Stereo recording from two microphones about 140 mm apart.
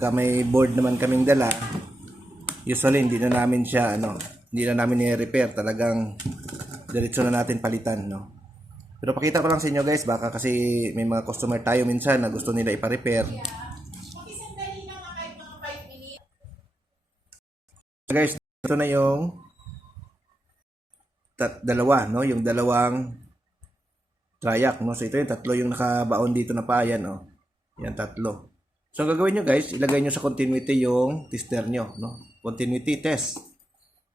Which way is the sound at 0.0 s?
15° right (ahead or behind).